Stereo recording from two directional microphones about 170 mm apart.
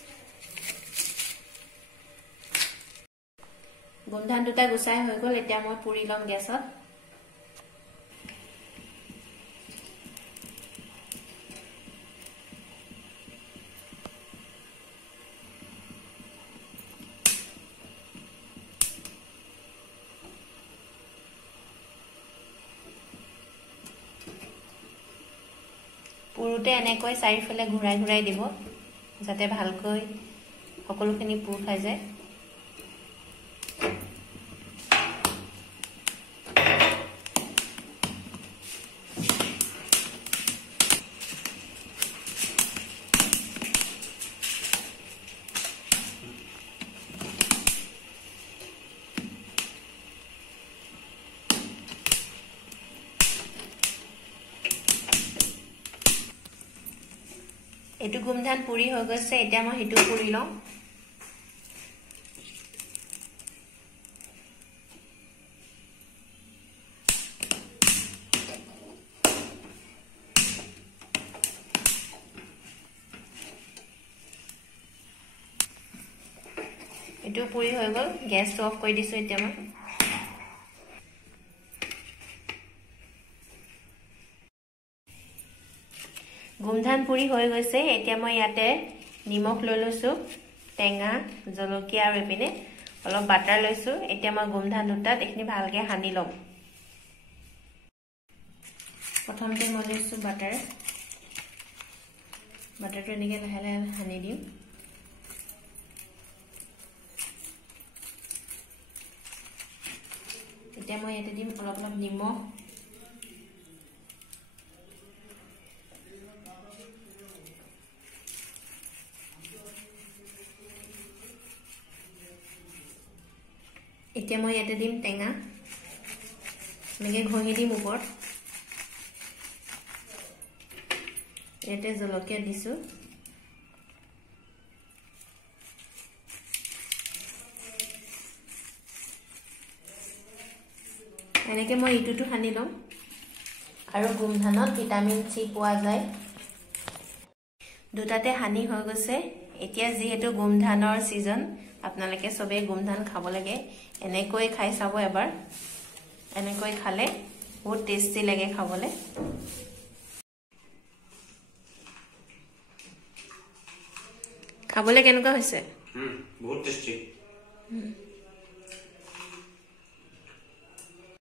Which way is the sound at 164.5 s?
20° left (ahead or behind).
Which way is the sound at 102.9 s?
50° left (ahead or behind).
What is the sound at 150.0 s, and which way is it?
A woman's voice, centre (ahead or behind).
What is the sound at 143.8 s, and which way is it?
A woman's voice, centre (ahead or behind).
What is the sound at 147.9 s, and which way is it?
A woman's voice, centre (ahead or behind).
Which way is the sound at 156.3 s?
Centre (ahead or behind).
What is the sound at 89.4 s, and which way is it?
Speech, 20° left (ahead or behind).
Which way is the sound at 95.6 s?
10° right (ahead or behind).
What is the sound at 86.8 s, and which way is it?
A woman's voice, 5° right (ahead or behind).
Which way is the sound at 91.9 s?
10° right (ahead or behind).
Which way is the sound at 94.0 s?
15° right (ahead or behind).